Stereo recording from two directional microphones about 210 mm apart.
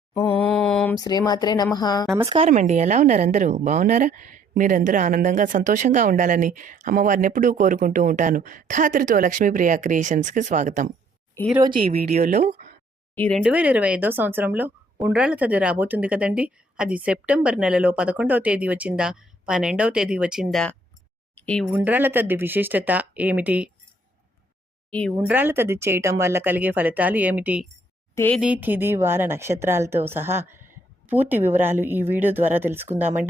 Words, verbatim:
ఓం శ్రీమాత్రే నమః. నమస్కారం అండి. ఎలా ఉన్నారు అందరూ? బాగున్నారా? మీరందరూ ఆనందంగా సంతోషంగా ఉండాలని అమ్మవారిని ఎప్పుడూ కోరుకుంటూ ఉంటాను. ధాత్రితో లక్ష్మీప్రియ క్రియేషన్స్కి స్వాగతం. ఈరోజు ఈ వీడియోలో ఈ రెండు వేల ఇరవై ఐదో సంవత్సరంలో ఉండ్రాళ్ళ తది రాబోతుంది కదండి. అది సెప్టెంబర్ నెలలో పదకొండవ తేదీ వచ్చిందా, పన్నెండవ తేదీ వచ్చిందా? ఈ ఉండ్రాళ్ళ తది విశిష్టత ఏమిటి? ఈ ఉండ్రాళ్ళ తది చేయటం వల్ల కలిగే ఫలితాలు ఏమిటి? తేదీ, తిథి, వార, నక్షత్రాలతో సహా పూర్తి వివరాలు ఈ వీడియో ద్వారా తెలుసుకుందామండి.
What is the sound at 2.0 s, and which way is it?
Speech, 10° right (ahead or behind).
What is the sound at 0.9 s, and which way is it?
Speech, 20° left (ahead or behind).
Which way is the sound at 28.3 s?
5° right (ahead or behind).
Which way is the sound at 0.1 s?
15° left (ahead or behind).